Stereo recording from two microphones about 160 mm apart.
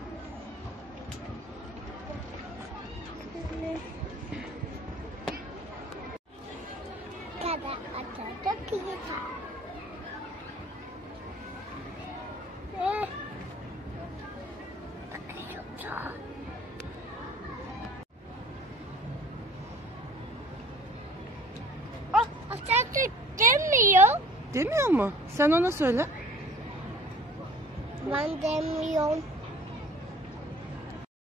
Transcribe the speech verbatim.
Kada açacak kita. Eh, pakai susah. Oh, açacak demiyor. Demiyor mu? Sen ona söyle. Ben demiyorum.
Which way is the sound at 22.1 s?
10° right (ahead or behind).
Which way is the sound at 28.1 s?
40° right (ahead or behind).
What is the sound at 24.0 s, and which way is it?
A woman's voice, 15° right (ahead or behind).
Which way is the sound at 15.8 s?
10° right (ahead or behind).